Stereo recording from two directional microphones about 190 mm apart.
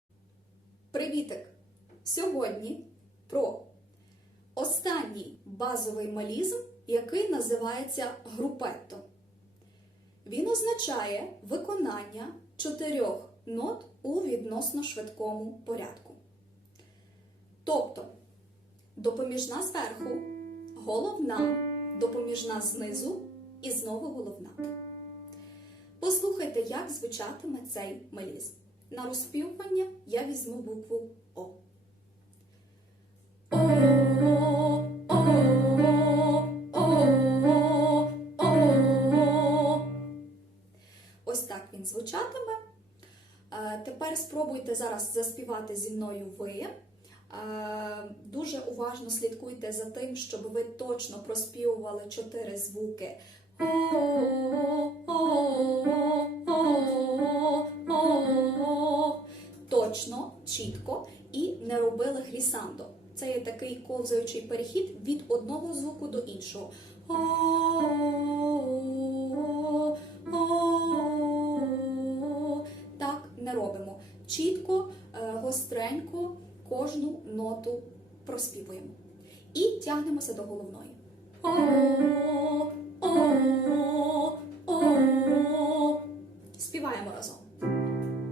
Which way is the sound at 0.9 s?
20° left (ahead or behind).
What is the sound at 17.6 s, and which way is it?
Speech, 20° left (ahead or behind).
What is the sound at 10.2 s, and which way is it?
A woman's voice, 25° left (ahead or behind).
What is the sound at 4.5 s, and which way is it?
A woman's voice, 20° left (ahead or behind).